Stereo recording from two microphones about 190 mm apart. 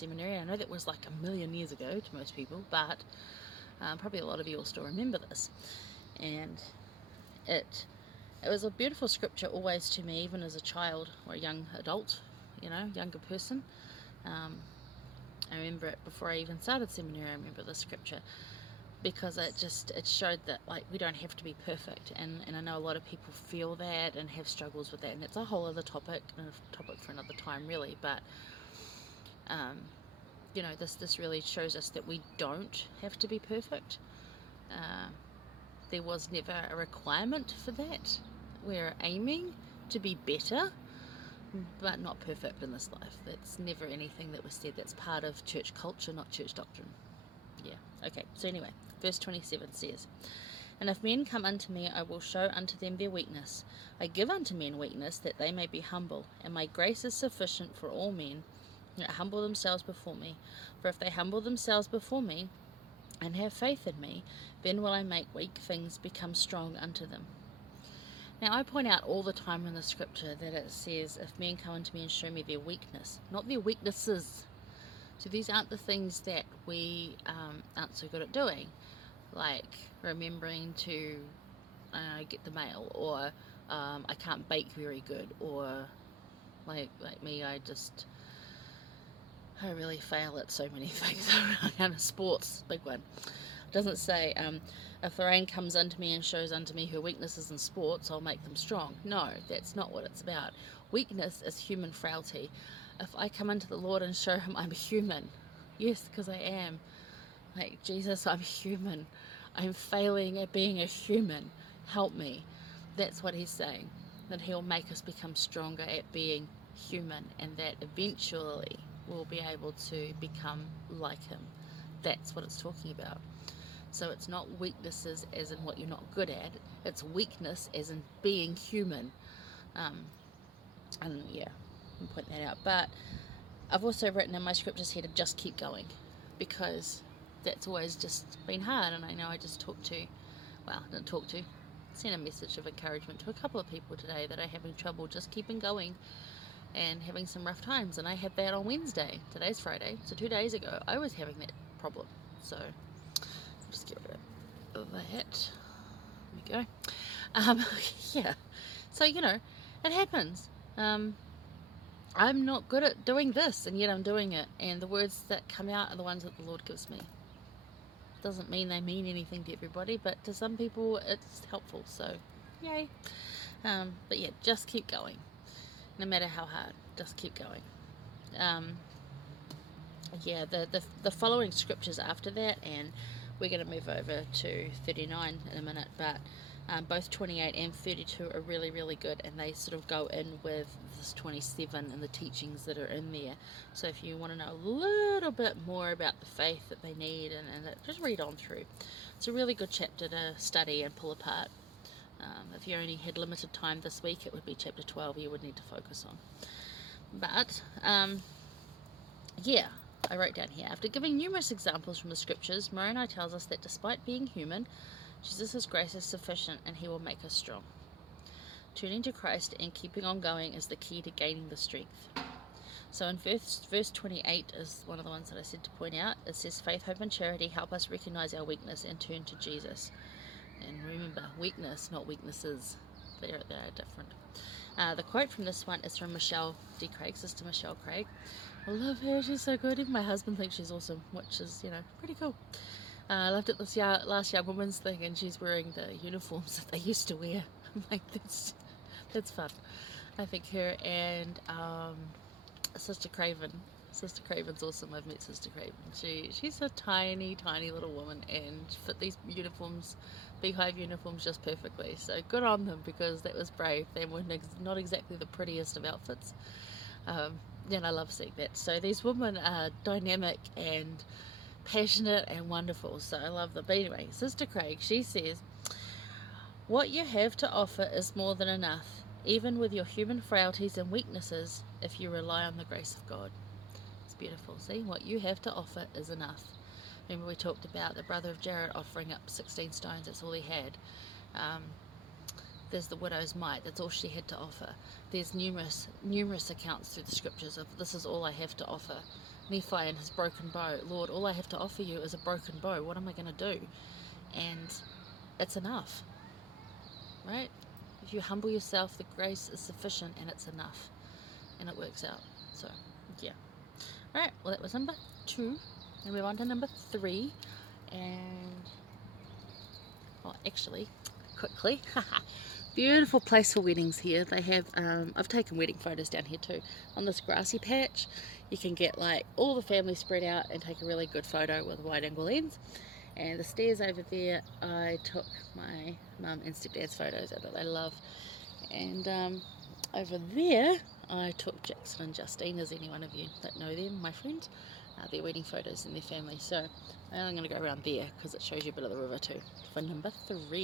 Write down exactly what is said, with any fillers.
Seminary. I know that was like a million years ago to most people, but um, probably a lot of you will still remember this. And it it was a beautiful scripture always to me, even as a child or a young adult, you know, younger person. Um, I remember it before I even started seminary. I remember the scripture because it just it showed that like we don't have to be perfect, and and I know a lot of people feel that and have struggles with that, and it's a whole other topic, a topic for another time really. But um, you know, this this really shows us that we don't have to be perfect. Uh, there was never a requirement for that. We're aiming to be better, but not perfect in this life. That's never anything that was said. That's part of church culture, not church doctrine. Yeah, okay, so anyway, verse twenty-seven says, "And if men come unto me, I will show unto them their weakness. I give unto men weakness, that they may be humble, and my grace is sufficient for all men that humble themselves before me. For if they humble themselves before me, and have faith in me, then will I make weak things become strong unto them." Now, I point out all the time in the scripture that it says, if men come unto me and show me their weakness, not their weaknesses. So these aren't the things that we um, aren't so good at doing, like remembering to uh, get the mail, or um, I can't bake very good, or like like me, I just I really fail at so many things. I'm a sports big one. It doesn't say um, if Lorraine comes unto me and shows unto me her weaknesses in sports, I'll make them strong. No, that's not what it's about. Weakness is human frailty. If I come unto the Lord and show him I'm a human, yes, because I am. Like, Jesus, I'm human. I'm failing at being a human. Help me. That's what he's saying. That he'll make us become stronger at being human, and that eventually we'll be able to become like him. That's what it's talking about. So it's not weaknesses as in what you're not good at. It's weakness as in being human. Um, and yeah. Point that out. But I've also written in my scriptures here to just keep going, because that's always just been hard. And I know I just talked to well didn't talk to sent a message of encouragement to a couple of people today that are having trouble just keeping going and having some rough times. And I had that on Wednesday. Today's Friday, so two days ago I was having that problem. So I'll just get rid of that. There we go. Um, yeah, so you know, it happens. um I'm not good at doing this, and yet I'm doing it, and the words that come out are the ones that the Lord gives me. Doesn't mean they mean anything to everybody, but to some people it's helpful, so yay. Um, but yeah, just keep going. no matter how hard, just keep going. Um, yeah, the, the, the following scriptures after that, and we're going to move over to thirty-nine in a minute, but um, both twenty-eight and thirty-two are really, really good, and they sort of go in with this twenty-seven and the teachings that are in there. So if you want to know a little bit more about the faith that they need, and, and just read on through. It's a really good chapter to study and pull apart. Um, if you only had limited time this week, it would be chapter twelve you would need to focus on. But, um, yeah, I wrote down here, after giving numerous examples from the scriptures, Moroni tells us that despite being human, Jesus' grace is sufficient and he will make us strong. Turning to Christ and keeping on going is the key to gaining the strength. So in verse, verse twenty-eight is one of the ones that I said to point out. It says, faith, hope and charity help us recognize our weakness and turn to Jesus. And remember, weakness, not weaknesses. They're, they're different. Uh, the quote from this one is from Michelle D. Craig, Sister Michelle Craig. I love her, she's so good. Even my husband thinks she's awesome, which is, you know, pretty cool. Uh, I loved it this year, last Young Women's thing, and she's wearing the uniforms that they used to wear. I'm like, that's, that's fun. I think her and um, Sister Craven. Sister Craven's awesome. I've met Sister Craven. She she's a tiny, tiny little woman and fit these uniforms, beehive uniforms, just perfectly. So good on them, because that was brave. They were not exactly the prettiest of outfits. Um, and I love seeing that. So these women are dynamic and passionate and wonderful. So I love them. But anyway, Sister Craig, she says, what you have to offer is more than enough, even with your human frailties and weaknesses, if you rely on the grace of God. Beautiful. See, what you have to offer is enough. Remember we talked about the brother of Jared offering up sixteen stones. That's all he had. Um, there's the widow's mite. That's all she had to offer. There's numerous numerous accounts through the scriptures of this is all I have to offer. Nephi and his broken bow. Lord, all I have to offer you is a broken bow. What am I going to do? And it's enough, right? If you humble yourself, the grace is sufficient and it's enough, and it works out. So yeah. Alright, well that was number two, and we're on to number three, and, well actually, quickly, beautiful place for weddings here. They have, um, I've taken wedding photos down here too, on this grassy patch. You can get like all the family spread out and take a really good photo with wide angle lens. And the stairs over there, I took my mum and stepdad's photos that they love. And um, over there, I took Jackson and Justine, as any one of you that know them, my friends, uh, their wedding photos and their family. So I'm going to go around there because it shows you a bit of the river too for number three.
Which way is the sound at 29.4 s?
20° left (ahead or behind).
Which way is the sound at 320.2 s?
25° left (ahead or behind).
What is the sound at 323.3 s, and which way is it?
Speech, 55° left (ahead or behind).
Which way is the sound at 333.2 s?
65° left (ahead or behind).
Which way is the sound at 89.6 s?
25° left (ahead or behind).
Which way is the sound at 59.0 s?
25° left (ahead or behind).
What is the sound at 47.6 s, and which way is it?
Speech, 25° left (ahead or behind).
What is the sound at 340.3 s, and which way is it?
Speech, 45° left (ahead or behind).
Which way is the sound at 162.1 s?
20° left (ahead or behind).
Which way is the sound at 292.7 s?
25° left (ahead or behind).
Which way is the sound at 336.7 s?
50° left (ahead or behind).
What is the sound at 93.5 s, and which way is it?
Speech, 25° left (ahead or behind).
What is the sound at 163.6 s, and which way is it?
Speech, 25° left (ahead or behind).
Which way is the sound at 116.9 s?
20° left (ahead or behind).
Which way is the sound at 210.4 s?
25° left (ahead or behind).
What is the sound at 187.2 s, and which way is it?
Speech, 25° left (ahead or behind).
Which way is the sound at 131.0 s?
20° left (ahead or behind).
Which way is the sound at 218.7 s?
25° left (ahead or behind).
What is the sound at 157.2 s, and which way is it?
A woman's voice, 25° left (ahead or behind).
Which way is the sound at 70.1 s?
25° left (ahead or behind).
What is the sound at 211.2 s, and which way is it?
Speech, 25° left (ahead or behind).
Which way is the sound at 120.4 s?
20° left (ahead or behind).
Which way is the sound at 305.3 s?
25° left (ahead or behind).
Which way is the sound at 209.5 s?
25° left (ahead or behind).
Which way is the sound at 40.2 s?
25° left (ahead or behind).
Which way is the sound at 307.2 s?
25° left (ahead or behind).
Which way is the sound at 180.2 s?
25° left (ahead or behind).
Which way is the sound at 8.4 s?
25° left (ahead or behind).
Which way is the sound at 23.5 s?
25° left (ahead or behind).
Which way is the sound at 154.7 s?
25° left (ahead or behind).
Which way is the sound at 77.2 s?
20° left (ahead or behind).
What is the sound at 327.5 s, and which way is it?
Speech, 50° left (ahead or behind).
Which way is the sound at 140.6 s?
20° left (ahead or behind).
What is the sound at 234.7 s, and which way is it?
Speech, 25° left (ahead or behind).